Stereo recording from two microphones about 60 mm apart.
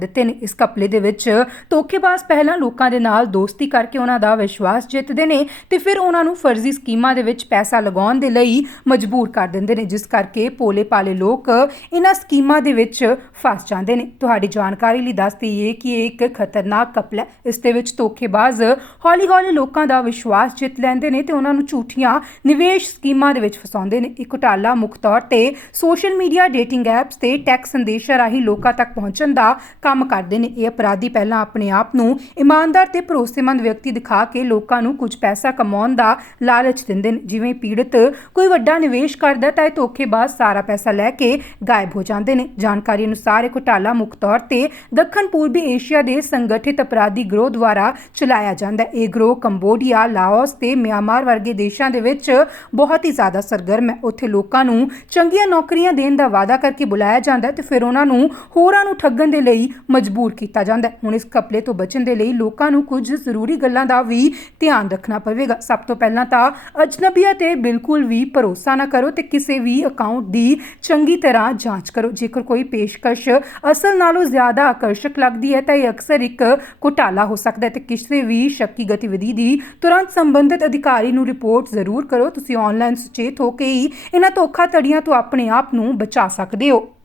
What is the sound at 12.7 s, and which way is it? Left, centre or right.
A woman's voice, left.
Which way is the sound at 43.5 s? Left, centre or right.
Left.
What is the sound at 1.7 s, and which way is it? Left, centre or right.
A woman's voice, left.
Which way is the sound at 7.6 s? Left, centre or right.
Left.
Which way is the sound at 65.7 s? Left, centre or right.
Left.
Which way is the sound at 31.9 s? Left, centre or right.
Left.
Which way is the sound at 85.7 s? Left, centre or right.
Centre.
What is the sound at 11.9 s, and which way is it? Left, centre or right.
A woman's voice, left.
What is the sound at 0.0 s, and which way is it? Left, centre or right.
A woman's voice, left.